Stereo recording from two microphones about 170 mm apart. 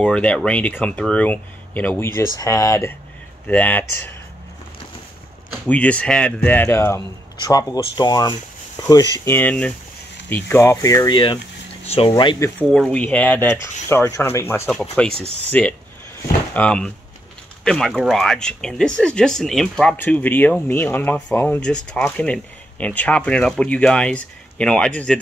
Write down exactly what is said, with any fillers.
for that rain to come through. You know, we just had that we just had that um, tropical storm push in the Gulf area. So right before we had that, sorry, trying to make myself a place to sit um, in my garage. And this is just an impromptu video, me on my phone, just talking and, and chopping it up with you guys. You know, I just did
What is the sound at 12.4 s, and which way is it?
Speech, 15° left (ahead or behind).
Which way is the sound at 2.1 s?
20° left (ahead or behind).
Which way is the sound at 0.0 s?
5° left (ahead or behind).